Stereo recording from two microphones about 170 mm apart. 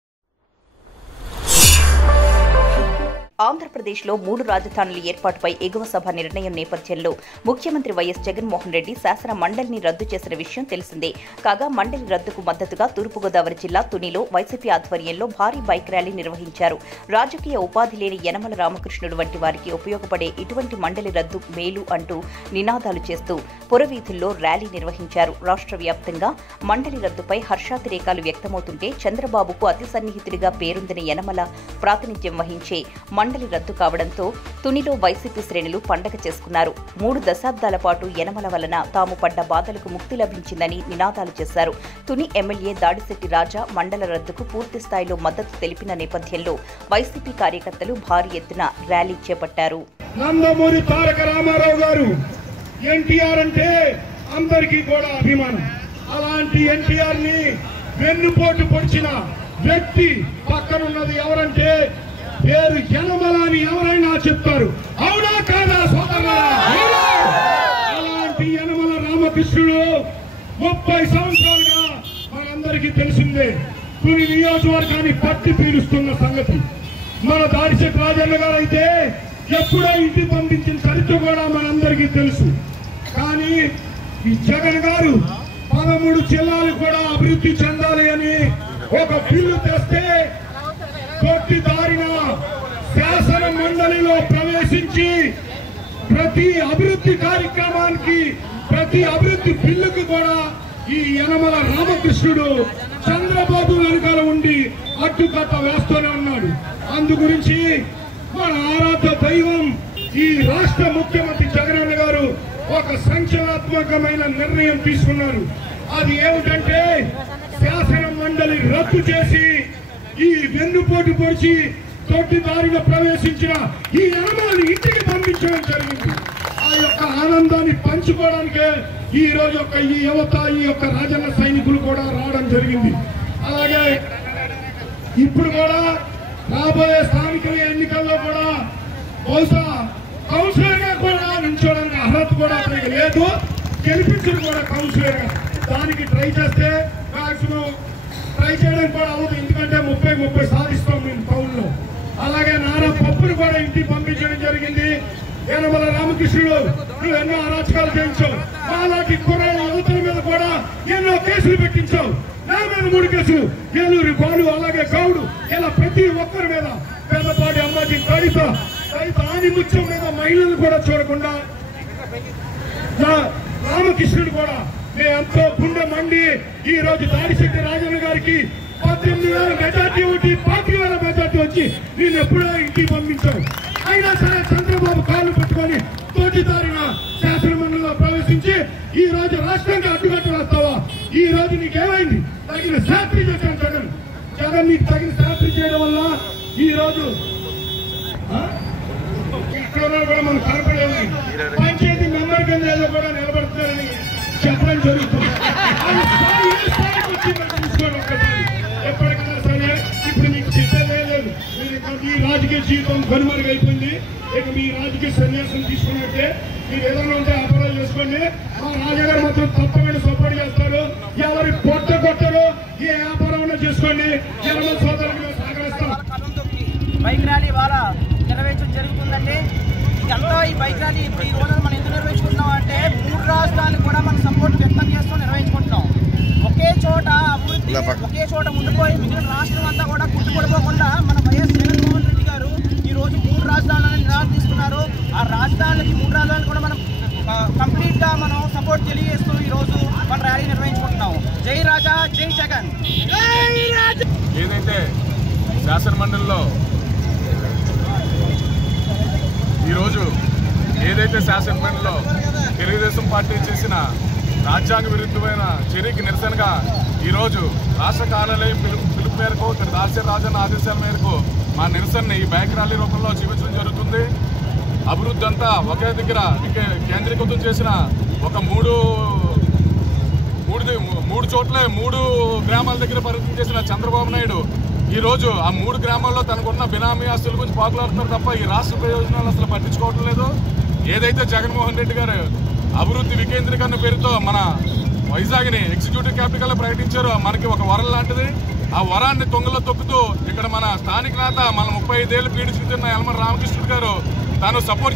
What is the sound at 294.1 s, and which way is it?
Speech, 40° left (ahead or behind).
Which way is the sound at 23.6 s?
Centre (ahead or behind).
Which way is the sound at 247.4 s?
15° left (ahead or behind).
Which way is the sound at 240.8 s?
15° left (ahead or behind).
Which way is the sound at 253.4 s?
60° left (ahead or behind).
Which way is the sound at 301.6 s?
40° left (ahead or behind).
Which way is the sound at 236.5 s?
15° left (ahead or behind).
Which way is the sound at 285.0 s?
40° left (ahead or behind).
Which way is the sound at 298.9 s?
40° left (ahead or behind).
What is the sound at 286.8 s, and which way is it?
Speech, 40° left (ahead or behind).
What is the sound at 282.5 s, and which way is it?
Vehicle, 40° left (ahead or behind).